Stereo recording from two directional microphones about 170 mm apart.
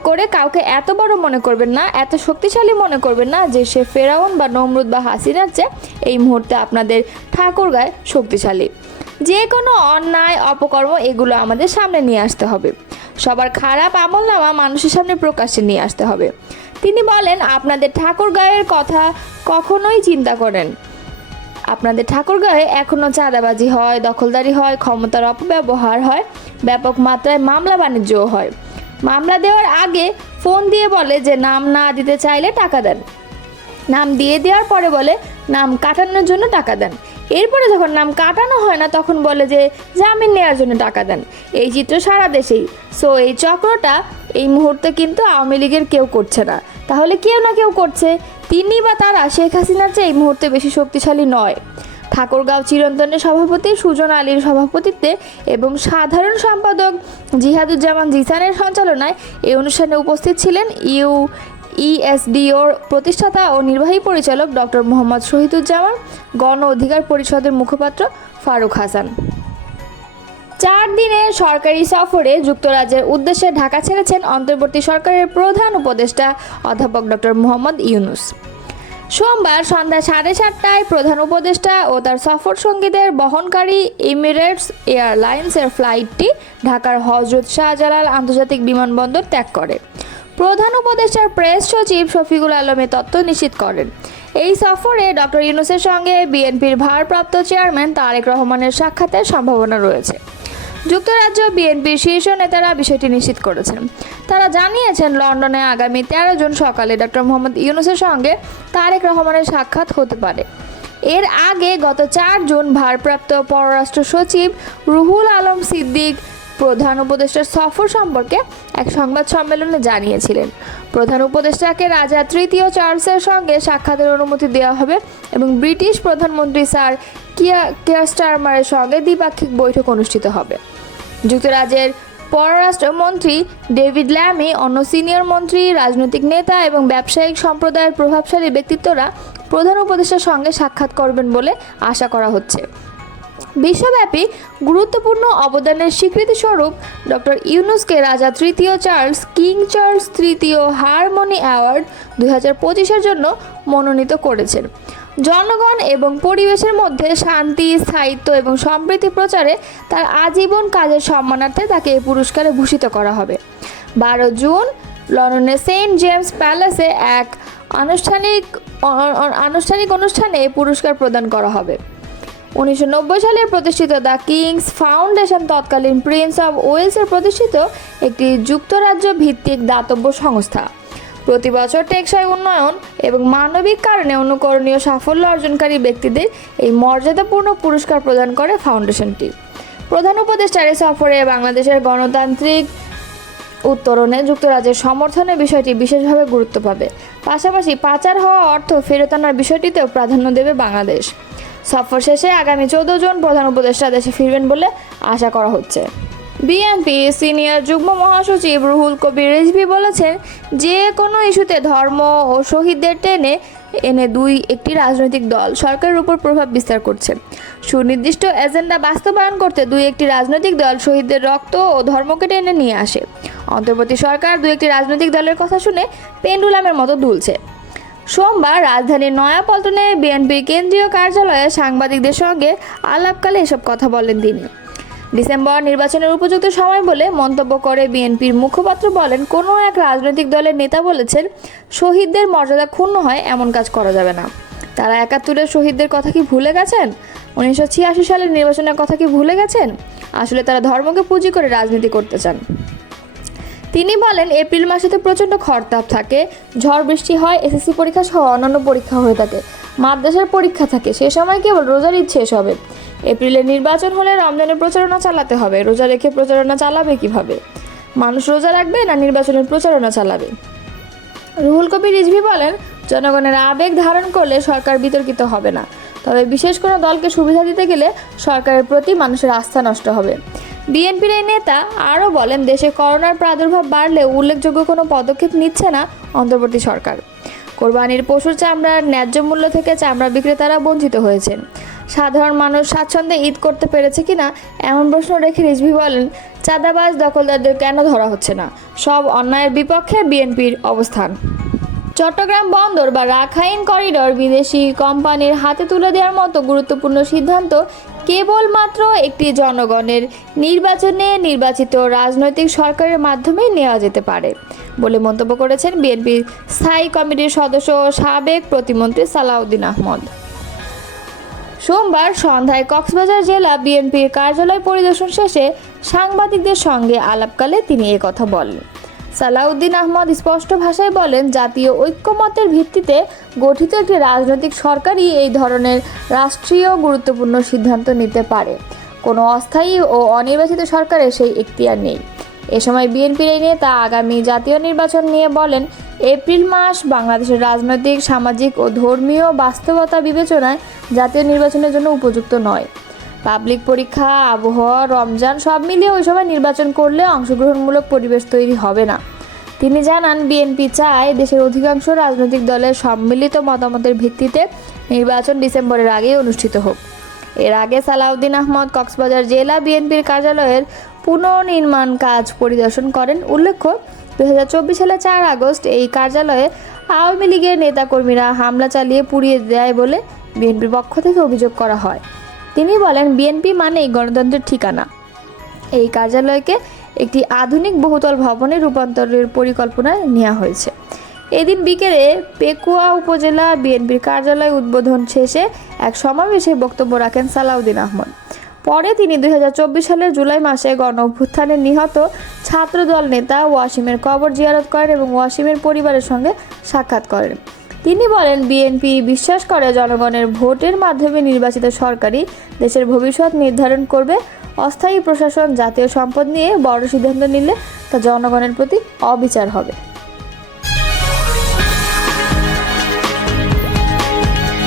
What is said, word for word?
করে কাউকে এত বড় মনে করবেন না, এত শক্তিশালী মনে করবেন না যে সে ফেরাউন বা নমরুদ বা হাসিনার চেয়ে এই মুহূর্তে আপনাদের ঠাকুরগাঁয় শক্তিশালী। যে কোনো অন্যায় অপকর্ম এগুলো আমাদের সামনে নিয়ে আসতে হবে, সবার খারাপ আমলনামা মানুষের সামনে প্রকাশ্যে নিয়ে আসতে হবে। তিনি বলেন, আপনাদের ঠাকুরগাঁয়ের কথা কখনোই চিন্তা করেন। আপনাদের ঠাকুরগাঁয়ে এখনও চাঁদাবাজি হয়, দখলদারি হয়, ক্ষমতার অপব্যবহার হয়, ব্যাপক মাত্রায় মামলা বাণিজ্যও হয়। মামলা দেওয়ার আগে ফোন দিয়ে বলে যে নাম না দিতে চাইলে টাকা দেন, নাম দিয়ে দেওয়ার পরে বলে নাম কাটানোর জন্য টাকা দেন, এরপরে যখন নাম কাটানো হয় না তখন বলে যে জামিন নেওয়ার জন্য টাকা দেন। এই চিত্র সারা দেশেই। সো এই চক্রটা এই মুহূর্তে কিন্তু আওয়ামী লীগের কেউ করছে না, তাহলে কেউ না কেউ করছে। তিনি বা তারা শেখ হাসিনার চেয়ে এই মুহূর্তে বেশি শক্তিশালী নয়। ঠাকুরগাঁও চিরন্তনের সভাপতি সুজন আলীর সভাপতিত্বে এবং সাধারণ সম্পাদক জিহাদুজ্জামান জিসানের সঞ্চালনায় এই অনুষ্ঠানে উপস্থিত ছিলেন ইউ ইএসডিওর প্রতিষ্ঠাতা ও নির্বাহী পরিচালক ডক্টর মোহাম্মদ শহীদুজ্জামান, গণ অধিকার পরিষদের মুখপাত্র ফারুক হাসান। চার দিনের সরকারি সফরে যুক্তরাজ্যের উদ্দেশ্যে ঢাকা ছেড়েছেন অন্তর্বর্তী সরকারের প্রধান উপদেষ্টা অধ্যাপক ডক্টর মোহাম্মদ ইউনুস। সোমবার সন্ধ্যা সাড়ে সাতটায় প্রধান উপদেষ্টা ও তার সফর সঙ্গীদের বহনকারী এমিরেটস এয়ারলাইন্সের ফ্লাইটটি ঢাকার হজরত শাহজালাল আন্তর্জাতিক বিমানবন্দর ত্যাগ করে। প্রধান উপদেষ্টার প্রেস সচিব শফিকুল আলমে তথ্য নিশ্চিত করেন। এই সফরে ডক্টর ইউনুসের সঙ্গে বিএনপির ভারপ্রাপ্ত চেয়ারম্যান তারেক রহমানের সাক্ষাতের সম্ভাবনা রয়েছে। যুক্তরাজ্য বিএনপির শীর্ষ নেতারা বিষয়টি নিশ্চিত করেছেন। তারা জানিয়েছেন লন্ডনে আগামী তেরো জুন সকালে ডক্টর মোহাম্মদ ইউনুসের সঙ্গে তারেক রহমানের সাক্ষাৎ হতে পারে। এর আগে গত চার জুন ভারপ্রাপ্ত পররাষ্ট্র সচিব রুহুল আলম সিদ্দিক প্রধান উপদেষ্টার সফর সম্পর্কে এক সংবাদ সম্মেলনে জানিয়েছিলেন, প্রধান উপদেষ্টাকে রাজা তৃতীয় চার্লসের সঙ্গে সাক্ষাতের অনুমতি দেওয়া হবে এবং ব্রিটিশ প্রধানমন্ত্রী স্যার কিয়ার স্টারমারের সঙ্গে দ্বিপাক্ষিক বৈঠক অনুষ্ঠিত হবে। যুক্তরাজ্যের পররাষ্ট্রমন্ত্রী ডেভিড ল্যামি, অন্য সিনিয়র মন্ত্রী, রাজনৈতিক নেতা এবং ব্যবসায়িক সম্প্রদায়ের প্রভাবশালী ব্যক্তিত্বরা প্রধান উপদেষ্টার সঙ্গে সাক্ষাৎ করবেন বলে আশা করা হচ্ছে। বিশ্বব্যাপী গুরুত্বপূর্ণ অবদানের স্বীকৃতিস্বরূপ ডক্টর ইউনুসকে রাজা তৃতীয় চার্লস কিং চার্লস তৃতীয় হারমোনি অ্যাওয়ার্ড দুই হাজার পঁচিশের জন্য মনোনীত করেছেন। জনগণ এবং পরিবেশের মধ্যে শান্তি, স্থায়িত্ব এবং সম্প্রীতি প্রচারে তার আজীবন কাজের সম্মানার্থে তাকে এই পুরস্কারে ভূষিত করা হবে। বারো জুন লন্ডনের সেন্ট জেমস প্যালেসে এক আনুষ্ঠানিক আনুষ্ঠানিক অনুষ্ঠানে এই পুরস্কার প্রদান করা হবে। উনিশশো নব্বই সালে প্রতিষ্ঠিত দ্য কিংস ফাউন্ডেশন তৎকালীন প্রিন্স অব ওয়েলসের প্রতিষ্ঠিত একটি যুক্তরাজ্য ভিত্তিক দাতব্য সংস্থা। প্রতি বছর টেকসই উন্নয়ন এবং মানবিক কারণে অনুকরণীয় সাফল্য অর্জনকারী ব্যক্তিদের এই মর্যাদাপূর্ণ পুরস্কার প্রদান করে ফাউন্ডেশনটি। প্রধান উপদেষ্টার সফরে বাংলাদেশের গণতান্ত্রিক উত্তরণে যুক্তরাজ্যের সমর্থনের বিষয়টি বিশেষভাবে গুরুত্ব পাবে। পাশাপাশি পাচার হওয়া অর্থ ফেরত আনার বিষয়টিতেও প্রাধান্য দেবে বাংলাদেশ। সফর শেষে আগামী চৌদ্দ জন প্রধান উপদেষ্টা দেশে ফিরবেন বলে আশা করা হচ্ছে। বিএনপি সিনিয়র যুগ্ম মহাসচিব রুহুল কবির রিজভী বলেছেন, যে কোনো ইস্যুতে ধর্ম ও শহীদদের টেনে এনে দুই একটি রাজনৈতিক দল সরকারের উপর প্রভাব বিস্তার করছে। সুনির্দিষ্ট এজেন্ডা বাস্তবায়ন করতে দুই একটি রাজনৈতিক দল শহীদদের রক্ত ও ধর্মকে টেনে নিয়ে আসে। অন্তর্বর্তী সরকার দুই একটি রাজনৈতিক দলের কথা শুনে পেন্ডুলামের মতো দুলছে। সোমবার রাজধানীর নয়াপল্টনে বিএনপি কেন্দ্রীয় কার্যালয়ে সাংবাদিকদের সঙ্গে আলাপকালে এসব কথা বলেন তিনি। ডিসেম্বর নির্বাচনের উপযুক্ত সময় বলে মন্তব্য করে বিএনপির মুখপাত্র বলেন, কোনো এক রাজনৈতিক দলের নেতা বলেছেন, শহীদদের মর্যাদা ক্ষুণ্ণ হয় এমন কাজ করা যাবে না। তারা একাত্তরের শহীদদের কথা কি ভুলে গেছেন? উনিশশো ছিয়াশি সালের নির্বাচনের কথা কি ভুলে গেছেন? আসলে তারা ধর্মকে পুঁজি করে রাজনীতি করতে চান। তিনি বলেন, এপ্রিল মাসেতে প্রচণ্ড খরতাপ থাকে, ঝড় বৃষ্টি হয়, এসএসসি পরীক্ষা সহ অন্যান্য পরীক্ষা হয়ে থাকে, মাদ্রাসার পরীক্ষা থাকে, সে সময় কেবল রোজার ঈদ শেষ হবে। এপ্রিলে নির্বাচন হলে রমজানের প্রচারণা চালাতে হবে, রোজা রেখে প্রচারণা চালাবে কিভাবে? মানুষ রোজা রাখবে না নির্বাচনের প্রচারণা চালাবে? রুহুল কবির রিজভী বলেন, জনগণের আবেগ ধারণ করলে সরকার বিতর্কিত হবে না, তবে বিশেষ কোনো দলকে সুবিধা দিতে গেলে সরকারের প্রতি মানুষের আস্থা নষ্ট হবে। বিএনপির এই নেতা আরও বলেন, দেশে করোনার প্রাদুর্ভাব বাড়লেও উল্লেখযোগ্য কোনো পদক্ষেপ নিচ্ছে না অন্তর্বর্তী সরকার। কোরবানির পশুর চামড়ার ন্যায্য মূল্য থেকে চামড়া বিক্রেতারা বঞ্চিত হয়েছেন। সাধারণ মানুষ স্বাচ্ছন্দ্যে ঈদ করতে পেরেছে কিনা এমন প্রশ্ন রেখে রিজভী বলেন, চাঁদাবাজ দখলদারদের কেন ধরা হচ্ছে না? সব অন্যায়ের বিপক্ষে বিএনপির অবস্থান। চট্টগ্রাম বন্দর বা রাখাইন করিডর বিদেশি কোম্পানির হাতে তুলে দেওয়ার মতো গুরুত্বপূর্ণ সিদ্ধান্ত কেবলমাত্র একটি জনগণের নির্বাচনে নির্বাচিত রাজনৈতিক সরকারের মাধ্যমেই নেওয়া যেতে পারে বলে মন্তব্য করেছেন বিএনপির স্থায়ী কমিটির সদস্য ও সাবেক প্রতিমন্ত্রী সালাউদ্দিন আহমদ। সোমবার সন্ধ্যায় কক্সবাজার জেলা বিএনপির কার্যালয় পরিদর্শন শেষে সাংবাদিকদের সঙ্গে আলাপকালে তিনি একথা বলেন। সালাউদ্দিন আহমদ স্পষ্ট ভাষায় বলেন, জাতীয় ঐক্যমতের ভিত্তিতে গঠিত একটি রাজনৈতিক সরকারই এই ধরনের রাষ্ট্রীয় গুরুত্বপূর্ণ সিদ্ধান্ত নিতে পারে। কোনো অস্থায়ী ও অনির্বাচিত সরকারের সেই এখতিয়ার নেই। এ সময় বিএনপির এই নেতা আগামী জাতীয় নির্বাচন নিয়ে বলেন, এপ্রিল মাস বাংলাদেশের রাজনৈতিক, সামাজিক ও ধর্মীয় বাস্তবতা বিবেচনায় জাতীয় নির্বাচনের জন্য উপযুক্ত নয়। পাবলিক পরীক্ষা, আবহাওয়া, রমজান সব মিলিয়ে ওই সময় নির্বাচন করলে অংশগ্রহণমূলক পরিবেশ তৈরি হবে না। তিনি জানান, বিএনপি চায় দেশের অধিকাংশ রাজনৈতিক দলের সম্মিলিত মতামতের ভিত্তিতে নির্বাচন ডিসেম্বরের আগেই অনুষ্ঠিত হোক। এর আগে সালাউদ্দিন আহমদ কক্সবাজার জেলা বিএনপির কার্যালয়ের পুনর্নির্মাণ কাজ পরিদর্শন করেন। উল্লেখ্য, দুই হাজার চব্বিশ সালের চার আগস্ট এই কার্যালয়ে আওয়ামী লীগের নেতাকর্মীরা হামলা চালিয়ে পুড়িয়ে দেয় বলে বিএনপির পক্ষ থেকে অভিযোগ করা হয়। তিনি বলেন, বিএনপি মানেই গণতন্ত্রের ঠিকানা। এই কার্যালয়কে একটি আধুনিক বহুতল ভবনে রূপান্তরের পরিকল্পনা নেওয়া হয়েছে। এদিন বিকেলে পেকুয়া উপজেলা বিএনপির কার্যালয় উদ্বোধন শেষে এক সমাবেশে বক্তব্য রাখেন সালাউদ্দিন আহমদ। পরে তিনি দুই হাজার চব্বিশ সালের জুলাই মাসে গণ অভ্যুত্থানে নিহত ছাত্রদল নেতা ওয়াসিমের কবর জিয়ারত করেন এবং ওয়াসিমের পরিবারের সঙ্গে সাক্ষাৎ করেন। তিনি বলেন, বিএনপি বিশ্বাস করে জনগণের ভোটের মাধ্যমে নির্বাচিত সরকারই দেশের ভবিষ্যৎ নির্ধারণ করবে। অস্থায়ী প্রশাসন জাতীয় সম্পদ নিয়ে বড় সিদ্ধান্ত নিলে তা জনগণের প্রতি অবিচার হবে।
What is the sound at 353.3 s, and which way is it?
A woman's voice, 40° right (ahead or behind).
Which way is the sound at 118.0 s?
55° right (ahead or behind).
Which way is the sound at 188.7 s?
50° right (ahead or behind).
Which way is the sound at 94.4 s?
55° right (ahead or behind).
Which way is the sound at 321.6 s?
35° right (ahead or behind).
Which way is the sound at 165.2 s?
45° right (ahead or behind).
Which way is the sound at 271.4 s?
40° right (ahead or behind).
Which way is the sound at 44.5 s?
30° right (ahead or behind).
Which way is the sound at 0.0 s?
50° right (ahead or behind).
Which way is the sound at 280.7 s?
50° right (ahead or behind).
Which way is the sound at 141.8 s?
50° right (ahead or behind).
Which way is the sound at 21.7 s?
50° right (ahead or behind).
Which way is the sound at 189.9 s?
40° right (ahead or behind).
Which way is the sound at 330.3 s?
40° right (ahead or behind).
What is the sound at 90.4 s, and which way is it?
A woman's voice, 45° right (ahead or behind).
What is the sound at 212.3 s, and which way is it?
A woman's voice, 50° right (ahead or behind).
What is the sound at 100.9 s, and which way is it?
A woman's voice, 50° right (ahead or behind).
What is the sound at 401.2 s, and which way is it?
Speech, 35° right (ahead or behind).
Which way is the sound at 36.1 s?
35° right (ahead or behind).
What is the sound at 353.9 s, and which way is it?
A woman's voice, 40° right (ahead or behind).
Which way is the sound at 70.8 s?
45° right (ahead or behind).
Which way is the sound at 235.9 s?
45° right (ahead or behind).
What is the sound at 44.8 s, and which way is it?
A woman's voice, 45° right (ahead or behind).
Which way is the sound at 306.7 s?
35° right (ahead or behind).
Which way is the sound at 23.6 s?
45° right (ahead or behind).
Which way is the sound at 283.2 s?
45° right (ahead or behind).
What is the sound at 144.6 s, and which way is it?
A woman's voice, 45° right (ahead or behind).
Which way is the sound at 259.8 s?
30° right (ahead or behind).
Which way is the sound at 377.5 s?
40° right (ahead or behind).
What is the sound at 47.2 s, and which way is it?
A woman's voice, 40° right (ahead or behind).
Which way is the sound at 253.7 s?
45° right (ahead or behind).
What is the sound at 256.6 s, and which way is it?
A woman's voice, 35° right (ahead or behind).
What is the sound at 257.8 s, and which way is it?
Speech, 20° right (ahead or behind).